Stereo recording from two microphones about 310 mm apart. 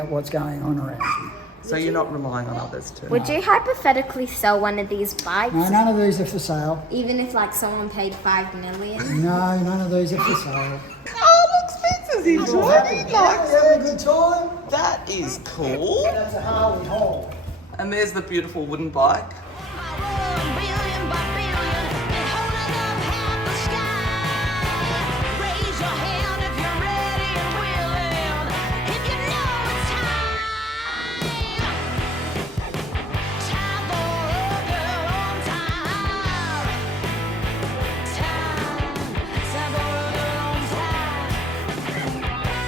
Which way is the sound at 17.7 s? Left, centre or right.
Centre.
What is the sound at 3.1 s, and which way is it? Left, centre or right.
A woman's voice, centre.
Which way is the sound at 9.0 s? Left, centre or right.
Centre.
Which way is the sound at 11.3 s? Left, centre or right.
Centre.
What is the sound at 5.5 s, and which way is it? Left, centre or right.
A woman's voice, centre.